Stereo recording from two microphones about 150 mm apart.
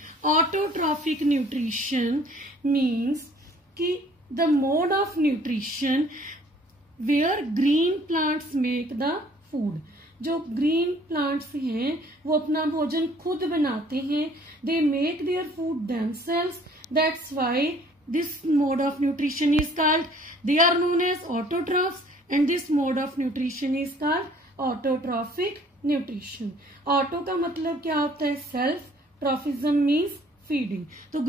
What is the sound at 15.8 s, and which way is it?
A woman's voice, 90° right.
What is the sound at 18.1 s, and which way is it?
A woman's voice, 70° right (ahead or behind).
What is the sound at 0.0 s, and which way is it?
Speech, 60° right (ahead or behind).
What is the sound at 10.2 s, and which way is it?
A woman's voice, 90° right.